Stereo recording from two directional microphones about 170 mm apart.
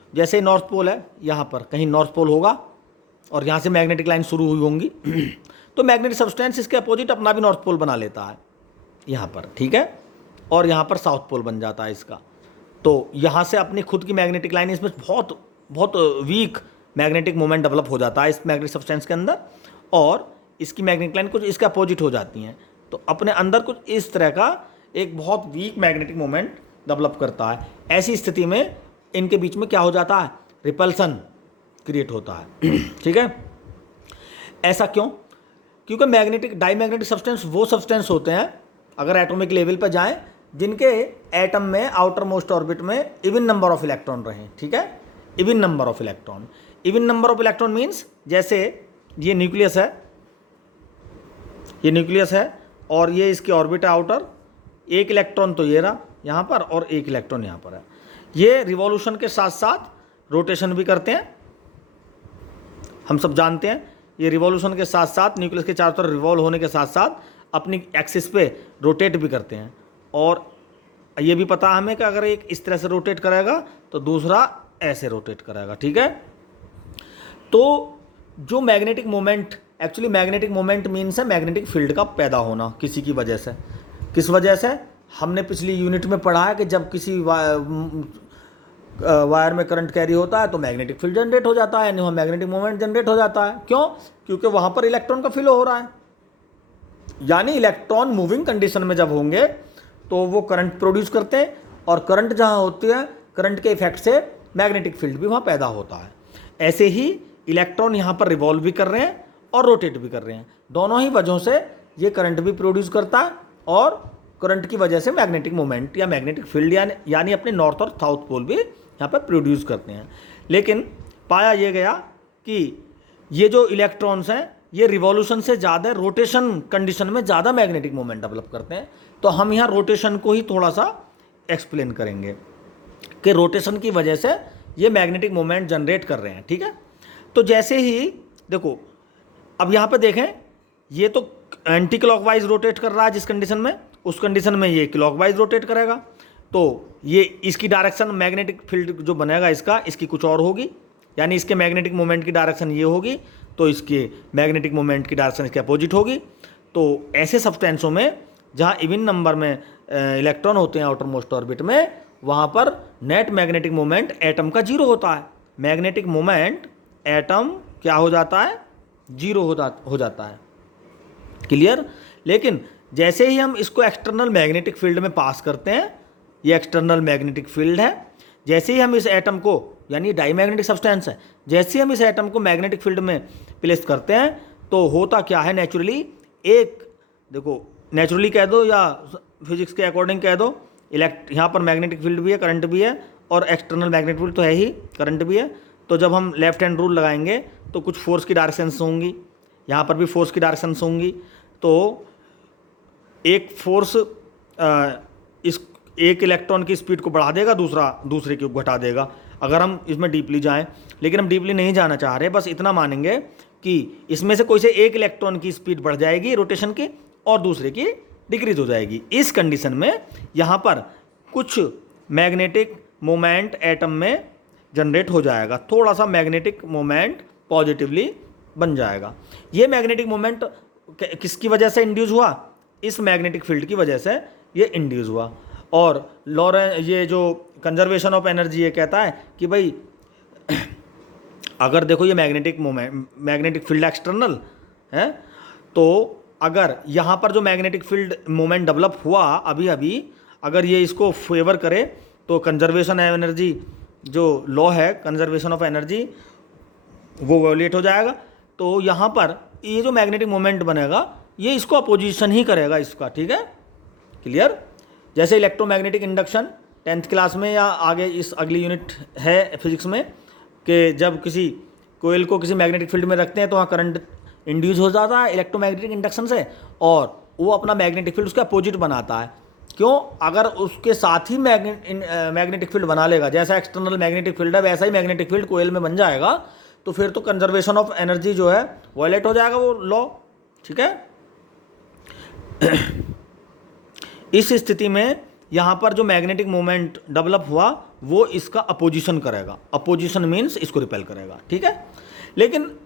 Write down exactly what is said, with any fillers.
जैसे north pole है, यहाँ पर कहीं नॉर्थ पोल होगा और यहाँ से मैग्नेटिक लाइन शुरू हुई होंगी तो मैग्नेटिक सब्सटेंस इसके अपोजिट अपना भी नॉर्थ पोल बना लेता है यहाँ पर, ठीक है, और यहाँ पर साउथ पोल बन जाता है इसका। तो यहाँ से अपनी खुद की मैग्नेटिक लाइन, इसमें बहुत बहुत वीक मैग्नेटिक मोमेंट डेवलप हो जाता है इस मैग्नेटिक सब्सटेंस के अंदर, और इसकी मैग्नेटिक लाइन कुछ इसके अपोजिट हो जाती हैं। तो अपने अंदर कुछ इस तरह का एक बहुत वीक मैग्नेटिक मोमेंट डेवलप करता है। ऐसी स्थिति में इनके बीच में क्या हो जाता है, रिपल्सन क्रिएट होता है, ठीक है। ऐसा क्यों? क्योंकि मैग्नेटिक डाईमैग्नेटिक सब्सटेंस वो सब्सटेंस होते हैं, अगर एटॉमिक लेवल पर जाएं, जिनके एटम में आउटर मोस्ट ऑर्बिट में इवन नंबर ऑफ इलेक्ट्रॉन रहें, ठीक है, even number of electron. Even number of electron means जैसे ये न्यूक्लियस है, ये न्यूक्लियस है और ये इसकी ऑर्बिट है आउटर, एक इलेक्ट्रॉन तो ये रहा यहाँ पर और एक इलेक्ट्रॉन यहाँ पर है। ये रिवॉल्यूशन के साथ साथ रोटेशन भी करते हैं, हम सब जानते हैं। ये रिवॉल्यूशन के साथ साथ न्यूक्लियस के चारों तरफ रिवॉल्व होने के साथ साथ अपनी एक्सिस पे रोटेट भी करते हैं। और ये भी पता हमें कि अगर एक इस तरह से रोटेट करेगा तो दूसरा ऐसे रोटेट करेगा, ठीक है। तो जो magnetic moment, actually magnetic moment means है मैग्नेटिक फील्ड का पैदा होना किसी की वजह से। किस वजह से? हमने पिछली यूनिट में पढ़ा है कि जब किसी वायर में करंट कैरी होता है तो मैग्नेटिक फील्ड जनरेट हो जाता है, यानी वहाँ मैग्नेटिक मोमेंट जनरेट हो जाता है। क्यों? क्योंकि वहाँ पर इलेक्ट्रॉन का फ्लो हो रहा है, यानी इलेक्ट्रॉन मूविंग कंडीशन में जब होंगे तो वो करंट प्रोड्यूस करते हैं, और करंट जहाँ होती है, करंट के इफेक्ट से मैग्नेटिक फील्ड भी वहाँ पैदा होता है। ऐसे ही इलेक्ट्रॉन यहाँ पर रिवॉल्व भी कर रहे हैं और रोटेट भी कर रहे हैं, दोनों ही वजहों से ये करंट भी प्रोड्यूस करता है, और करंट की वजह से मैग्नेटिक मोमेंट या मैग्नेटिक फील्ड यानी यानी अपने नॉर्थ और साउथ पोल भी यहाँ पर प्रोड्यूस करते हैं। लेकिन पाया ये गया कि ये जो इलेक्ट्रॉन्स हैं ये रिवॉल्यूशन से ज़्यादा रोटेशन कंडीशन में ज़्यादा मैग्नेटिक मोमेंट डेवलप करते हैं। तो हम यहाँ रोटेशन को ही थोड़ा सा एक्सप्लेन करेंगे कि रोटेशन की वजह से ये मैग्नेटिक मोमेंट जनरेट कर रहे हैं, ठीक है। तो जैसे ही देखो अब यहाँ पे देखें, ये तो एंटी क्लॉकवाइज रोटेट कर रहा है जिस कंडीशन में, उस कंडीशन में ये क्लॉकवाइज रोटेट करेगा, तो ये इसकी डायरेक्शन मैग्नेटिक फील्ड जो बनेगा इसका इसकी कुछ और होगी, यानी इसके मैग्नेटिक मोमेंट की डायरेक्शन ये होगी, तो इसके मैग्नेटिक मोमेंट की डायरेक्शन इसके अपोजिट होगी। तो ऐसे सब्सटेंसों में जहाँ इवन नंबर में इलेक्ट्रॉन होते हैं आउटर मोस्ट ऑर्बिट में, वहाँ पर नेट मैग्नेटिक मोमेंट एटम का जीरो होता है। मैग्नेटिक मोमेंट एटम क्या हो जाता है, जीरो हो जाता हो जाता है क्लियर। लेकिन जैसे ही हम इसको एक्सटर्नल मैग्नेटिक फील्ड में पास करते हैं, ये एक्सटर्नल मैग्नेटिक फील्ड है, जैसे ही हम इस एटम को, यानी डाईमैग्नेटिक सब्सटेंस है, जैसे ही हम इस एटम को मैग्नेटिक फील्ड में प्लेस करते हैं तो होता क्या है नेचुरली, एक देखो नेचुरली कह दो या फिजिक्स के अकॉर्डिंग कह दो, इलेक्ट यहाँ पर मैग्नेटिक फील्ड भी है, करंट भी है, और एक्सटर्नल मैग्नेटिक फील्ड तो है ही, करंट भी है। तो जब हम लेफ्ट हैंड रूल लगाएंगे तो कुछ फोर्स की डायरेक्शंस होंगी, यहाँ पर भी फोर्स की डायरेक्शंस होंगी। तो एक फोर्स इस एक इलेक्ट्रॉन की स्पीड को बढ़ा देगा, दूसरा दूसरे की घटा देगा, अगर हम इसमें डीपली जाएं। लेकिन हम डीपली नहीं जाना चाह रहे, बस इतना मानेंगे कि इसमें से कोई से एक इलेक्ट्रॉन की स्पीड बढ़ जाएगी रोटेशन की और दूसरे की डिक्रीज हो जाएगी। इस कंडीशन में यहाँ पर कुछ मैग्नेटिक मोमेंट एटम में जनरेट हो जाएगा, थोड़ा सा मैग्नेटिक मोमेंट पॉजिटिवली बन जाएगा। ये मैग्नेटिक मोमेंट किसकी वजह से इंड्यूस हुआ, इस मैग्नेटिक फील्ड की वजह से ये इंड्यूस हुआ। और लॉरेंस ये जो कंजर्वेशन ऑफ एनर्जी ये कहता है कि भाई अगर देखो ये magnetic moment magnetic field external है, तो अगर यहाँ पर जो मैग्नेटिक फील्ड मोमेंट डेवलप हुआ अभी अभी, अगर ये इसको फेवर करे तो कंजर्वेशन ऑफ एनर्जी जो लॉ है कंजर्वेशन ऑफ एनर्जी वो वायोलेट हो जाएगा। तो यहाँ पर ये जो मैग्नेटिक मोमेंट बनेगा ये इसको अपोजिशन ही करेगा इसका, ठीक है, क्लियर। जैसे इलेक्ट्रोमैग्नेटिक इंडक्शन टेंथ क्लास में या आगे इस अगली यूनिट है फिजिक्स में कि जब किसी कोयल को किसी मैग्नेटिक फील्ड में रखते हैं तो वहाँ करंट इंड्यूस हो जाता है इलेक्ट्रोमैग्नेटिक इंडक्शन से, और वो अपना मैग्नेटिक फील्ड उसका अपोजिट बनाता है। क्यों, अगर उसके साथ ही मैग्नेटिक फील्ड बना लेगा, जैसा एक्सटर्नल मैग्नेटिक फील्ड है वैसा ही मैग्नेटिक फील्ड कोयल में बन जाएगा, तो फिर तो कंजर्वेशन ऑफ एनर्जी जो है वायलेट हो जाएगा वो लॉ, ठीक है। इस स्थिति में यहाँ पर जो मैग्नेटिक मोमेंट डेवलप हुआ वो इसका अपोजिशन करेगा, अपोजिशन मीन्स इसको रिपेल करेगा, ठीक है। लेकिन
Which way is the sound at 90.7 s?
30° left (ahead or behind).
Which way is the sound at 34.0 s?
40° left (ahead or behind).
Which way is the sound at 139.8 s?
45° left (ahead or behind).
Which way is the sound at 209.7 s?
45° left (ahead or behind).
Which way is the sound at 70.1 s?
45° left (ahead or behind).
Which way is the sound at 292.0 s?
45° left (ahead or behind).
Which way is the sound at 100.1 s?
10° left (ahead or behind).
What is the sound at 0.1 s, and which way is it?
A man's voice, 40° left (ahead or behind).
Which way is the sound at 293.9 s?
45° left (ahead or behind).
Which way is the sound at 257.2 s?
50° left (ahead or behind).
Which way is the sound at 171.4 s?
40° left (ahead or behind).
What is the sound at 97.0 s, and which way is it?
Speech, 20° left (ahead or behind).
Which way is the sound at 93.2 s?
20° left (ahead or behind).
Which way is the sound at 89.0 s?
20° left (ahead or behind).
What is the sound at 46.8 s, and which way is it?
Speech, 35° left (ahead or behind).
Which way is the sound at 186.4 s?
45° left (ahead or behind).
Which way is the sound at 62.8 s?
45° left (ahead or behind).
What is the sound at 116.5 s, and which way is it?
A man's voice, 35° left (ahead or behind).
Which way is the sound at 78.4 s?
35° left (ahead or behind).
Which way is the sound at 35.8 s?
40° left (ahead or behind).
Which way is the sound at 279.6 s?
25° left (ahead or behind).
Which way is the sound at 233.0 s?
45° left (ahead or behind).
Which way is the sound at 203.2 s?
45° left (ahead or behind).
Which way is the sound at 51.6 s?
40° left (ahead or behind).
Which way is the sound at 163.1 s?
35° left (ahead or behind).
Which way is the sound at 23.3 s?
45° left (ahead or behind).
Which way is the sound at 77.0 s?
35° left (ahead or behind).